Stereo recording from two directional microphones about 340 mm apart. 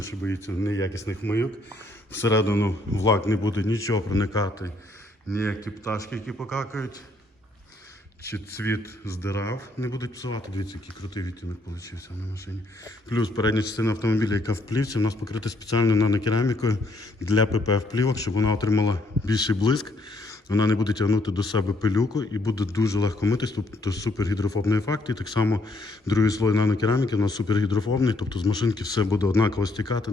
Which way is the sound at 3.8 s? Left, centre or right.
Centre.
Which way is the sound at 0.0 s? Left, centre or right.
Centre.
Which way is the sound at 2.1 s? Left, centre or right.
Left.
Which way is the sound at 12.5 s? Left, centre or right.
Centre.